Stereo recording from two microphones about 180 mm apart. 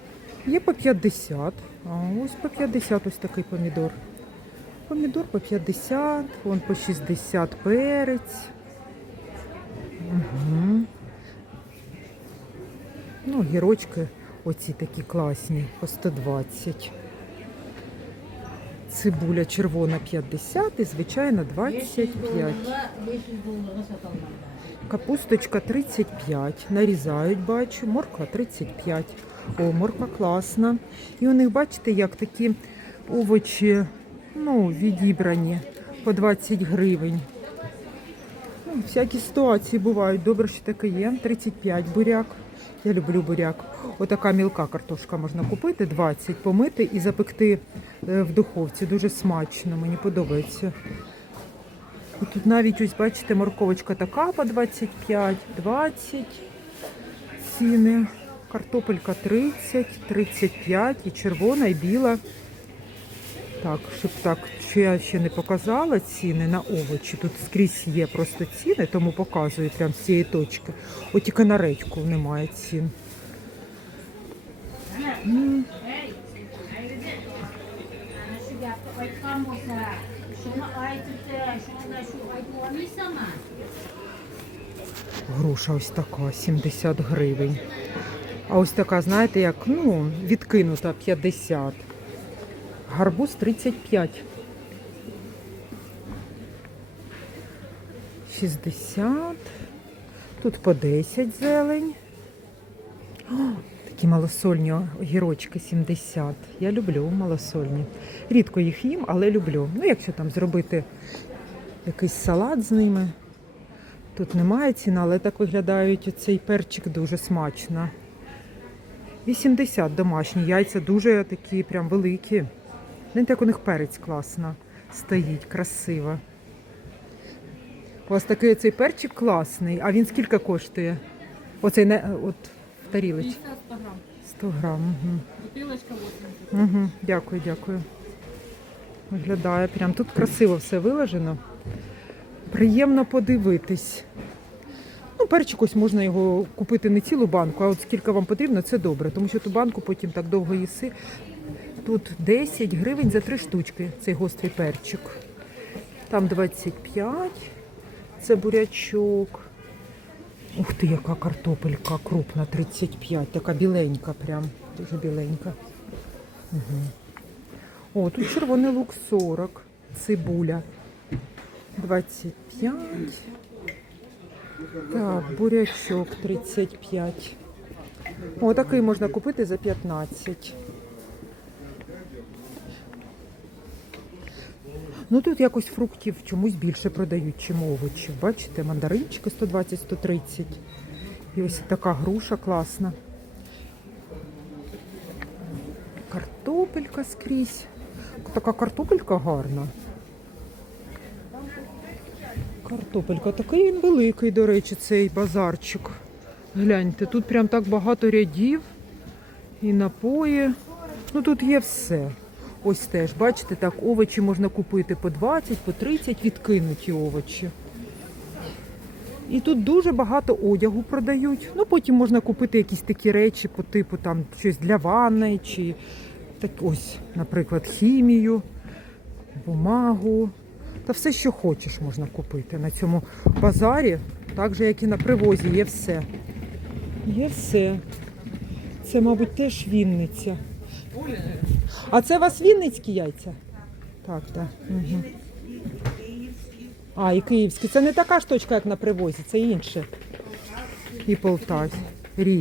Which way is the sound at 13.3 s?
20° right (ahead or behind).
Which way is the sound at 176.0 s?
30° right (ahead or behind).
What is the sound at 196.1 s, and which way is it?
Roaring cats, 15° right (ahead or behind).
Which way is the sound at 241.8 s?
25° right (ahead or behind).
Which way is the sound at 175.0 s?
15° right (ahead or behind).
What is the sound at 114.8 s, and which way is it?
Speech, 15° right (ahead or behind).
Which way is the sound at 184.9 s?
10° right (ahead or behind).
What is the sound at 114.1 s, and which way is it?
Speech, 10° right (ahead or behind).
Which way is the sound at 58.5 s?
10° right (ahead or behind).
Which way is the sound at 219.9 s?
15° right (ahead or behind).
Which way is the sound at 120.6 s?
20° right (ahead or behind).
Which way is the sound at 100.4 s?
15° right (ahead or behind).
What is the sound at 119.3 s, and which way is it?
Speech, 5° right (ahead or behind).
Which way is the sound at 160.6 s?
10° right (ahead or behind).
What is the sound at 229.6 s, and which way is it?
Speech, 15° right (ahead or behind).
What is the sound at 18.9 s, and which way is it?
Speech, 20° right (ahead or behind).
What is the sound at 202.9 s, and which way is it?
Speech, 35° right (ahead or behind).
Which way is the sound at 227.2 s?
10° right (ahead or behind).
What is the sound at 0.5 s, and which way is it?
A woman's voice, 15° right (ahead or behind).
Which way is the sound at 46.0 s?
15° right (ahead or behind).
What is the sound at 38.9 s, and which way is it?
Speech, 20° right (ahead or behind).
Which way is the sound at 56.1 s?
25° right (ahead or behind).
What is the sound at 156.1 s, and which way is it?
Speech, 10° right (ahead or behind).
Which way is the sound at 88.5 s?
15° right (ahead or behind).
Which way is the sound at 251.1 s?
20° right (ahead or behind).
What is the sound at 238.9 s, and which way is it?
A woman's voice, 40° right (ahead or behind).